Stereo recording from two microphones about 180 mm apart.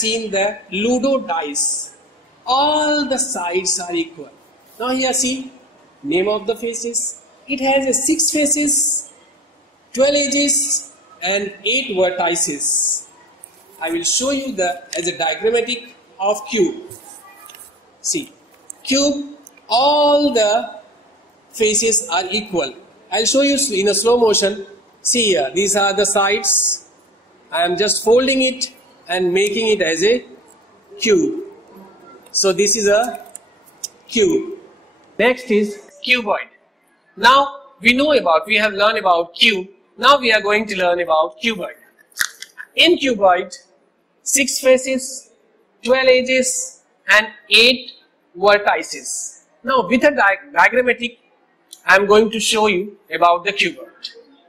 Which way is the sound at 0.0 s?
25° left (ahead or behind).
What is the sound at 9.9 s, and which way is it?
A man's voice, 25° left (ahead or behind).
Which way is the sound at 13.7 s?
20° left (ahead or behind).